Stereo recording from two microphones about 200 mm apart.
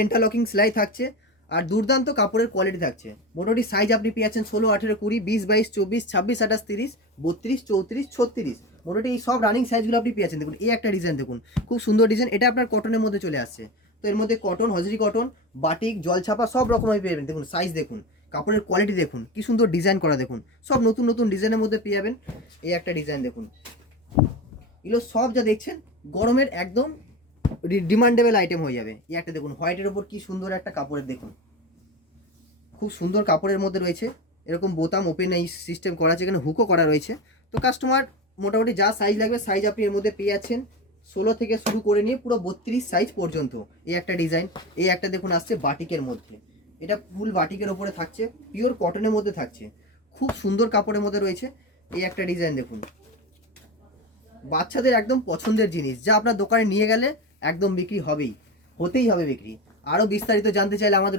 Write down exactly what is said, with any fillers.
Interlocking সেলাই থাকছে আর দুর্দান্ত কাপড়ের কোয়ালিটি থাকছে। মোটামুটি সাইজ আপনি পেয়ে যাচ্ছেন ষোলো, আঠেরো, কুড়ি, বিশ, বাইশ, চব্বিশ, ছাব্বিশ, আঠাশ, তিরিশ, বত্রিশ, চৌত্রিশ, ছত্রিশ, মোটামুটি এই সব রানিং সাইজগুলো আপনি পেয়ে যাচ্ছেন। দেখুন এই একটা ডিজাইন, দেখুন খুব সুন্দর ডিজাইন, এটা আপনার কটনের মধ্যে চলে আসছে। তো এর মধ্যে কটন, হজরি কটন, বাটিক, জলছাপা সব রকম আপনি পেয়ে যাবেন। দেখুন সাইজ দেখুন, কাপড়ের কোয়ালিটি দেখুন, কি সুন্দর ডিজাইন করা, দেখুন সব নতুন নতুন ডিজাইনের মধ্যে পেয়ে যাবেন। এই একটা ডিজাইন দেখুন, এগুলো সব যা দেখছেন গরমের একদম ডিমান্ডেবল আইটেম হয়ে যাবে। এই একটা দেখুন হোয়াইটের ওপর কি সুন্দর একটা কাপড়ের, দেখুন খুব সুন্দর কাপড়ের মধ্যে রয়েছে, এরকম বোতাম ওপেন এই সিস্টেম করা আছে, এখানে হুকও করা রয়েছে। তো কাস্টমার মোটামুটি যা সাইজ লাগবে সাইজ আপনি এর মধ্যে পেয়ে যাচ্ছেন, ষোলো থেকে শুরু করে নিয়ে পুরো বত্রিশ সাইজ পর্যন্ত। এই একটা ডিজাইন, এই একটা দেখুন আসছে বাটিকের মধ্যে, এটা ফুল বাটিকের ওপরে থাকছে, পিওর কটনের মধ্যে থাকছে, খুব সুন্দর কাপড়ের মধ্যে রয়েছে। এই একটা ডিজাইন দেখুন, বাচ্চাদের একদম পছন্দের জিনিস, যা আপনার দোকানে নিয়ে গেলে একদম বিক্রি হবেই, হতেই হবে বিক্রি। আরও বিস্তারিত জানতে চাইলে আমাদের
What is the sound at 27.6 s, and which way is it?
Speech, 50° left (ahead or behind).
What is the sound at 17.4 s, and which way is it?
Speech, 30° left (ahead or behind).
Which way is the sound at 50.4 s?
60° left (ahead or behind).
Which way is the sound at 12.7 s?
90° left.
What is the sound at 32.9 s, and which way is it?
Speech, 55° left (ahead or behind).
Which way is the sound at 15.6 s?
30° left (ahead or behind).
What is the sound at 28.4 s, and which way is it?
Speech, 60° left (ahead or behind).